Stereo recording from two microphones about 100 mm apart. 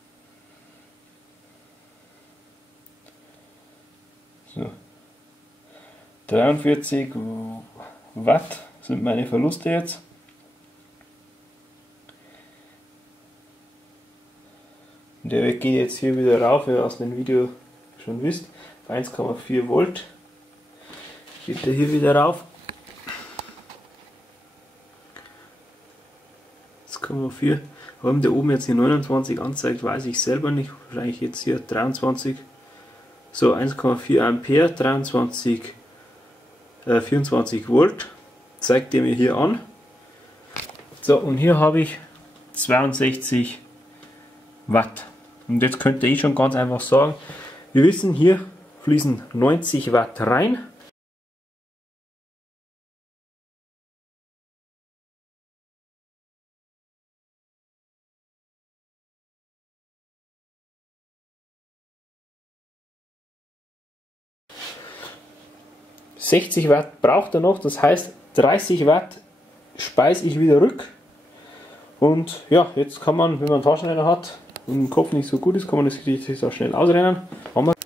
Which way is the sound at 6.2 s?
15° left (ahead or behind).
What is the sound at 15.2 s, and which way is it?
Speech, 15° left (ahead or behind).